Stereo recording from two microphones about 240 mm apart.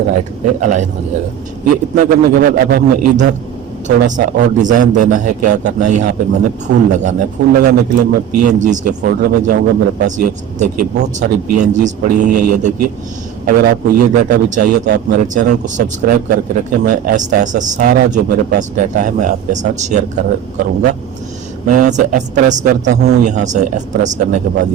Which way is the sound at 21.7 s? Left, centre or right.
Right.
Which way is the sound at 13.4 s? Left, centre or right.
Right.